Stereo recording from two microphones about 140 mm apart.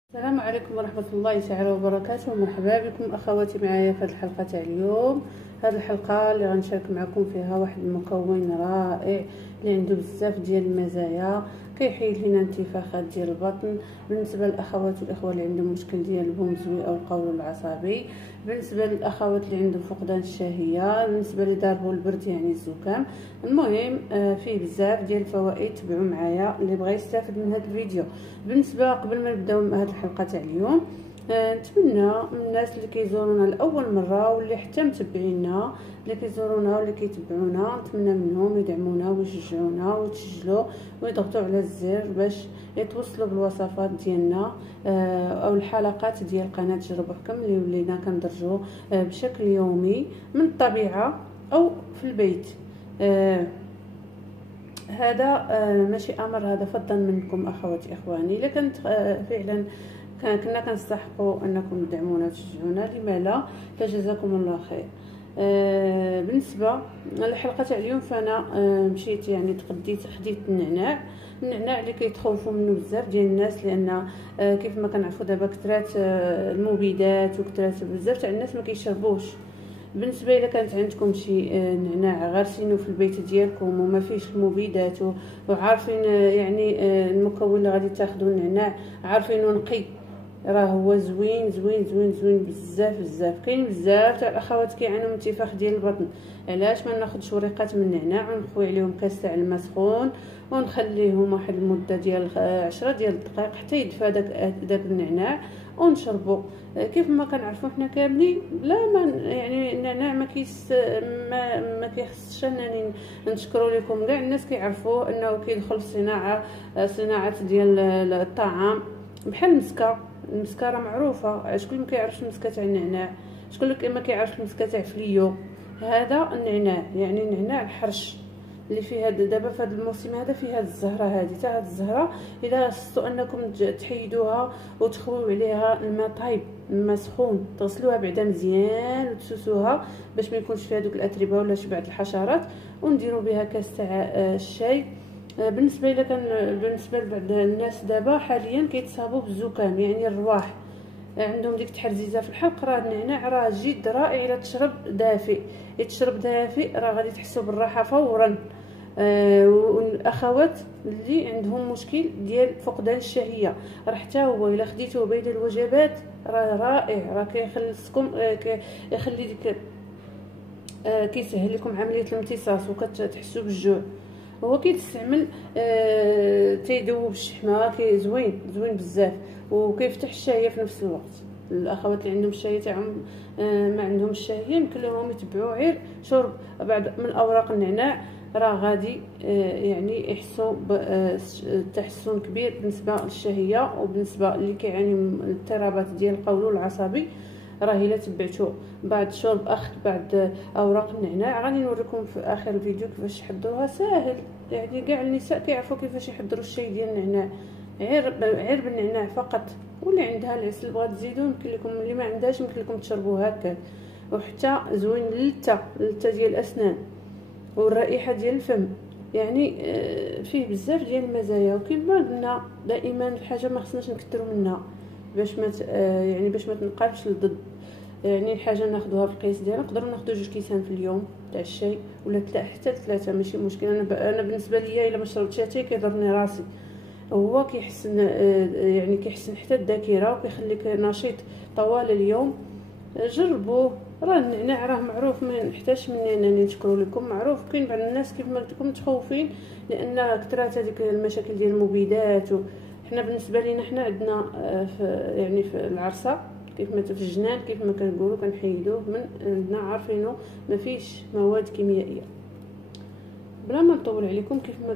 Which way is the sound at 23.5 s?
35° left (ahead or behind).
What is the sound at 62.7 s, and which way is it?
A woman's voice, 35° left (ahead or behind).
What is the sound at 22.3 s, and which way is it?
A woman's voice, 30° left (ahead or behind).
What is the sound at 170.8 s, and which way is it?
A woman's voice, 40° left (ahead or behind).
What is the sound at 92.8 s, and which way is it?
A woman's voice, 25° left (ahead or behind).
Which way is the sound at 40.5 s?
20° left (ahead or behind).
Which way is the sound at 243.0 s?
30° left (ahead or behind).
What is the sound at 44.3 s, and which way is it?
A woman's voice, 35° left (ahead or behind).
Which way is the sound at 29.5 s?
25° left (ahead or behind).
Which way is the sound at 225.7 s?
20° left (ahead or behind).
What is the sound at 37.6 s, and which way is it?
A woman's voice, 25° left (ahead or behind).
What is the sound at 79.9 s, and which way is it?
A woman's voice, 35° left (ahead or behind).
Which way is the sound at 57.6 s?
20° left (ahead or behind).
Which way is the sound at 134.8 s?
25° left (ahead or behind).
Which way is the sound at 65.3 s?
40° left (ahead or behind).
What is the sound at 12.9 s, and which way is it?
A woman's voice, 30° left (ahead or behind).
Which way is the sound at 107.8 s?
40° left (ahead or behind).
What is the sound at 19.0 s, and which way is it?
Speech, 35° left (ahead or behind).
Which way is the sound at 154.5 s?
25° left (ahead or behind).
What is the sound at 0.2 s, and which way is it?
A woman's voice, 35° left (ahead or behind).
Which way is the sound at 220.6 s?
40° left (ahead or behind).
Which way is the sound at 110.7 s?
25° left (ahead or behind).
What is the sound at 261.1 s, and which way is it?
A woman's voice, 25° left (ahead or behind).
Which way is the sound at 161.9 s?
30° left (ahead or behind).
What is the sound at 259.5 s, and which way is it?
A woman's voice, 35° left (ahead or behind).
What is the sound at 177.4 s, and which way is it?
A woman's voice, 25° left (ahead or behind).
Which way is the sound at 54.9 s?
25° left (ahead or behind).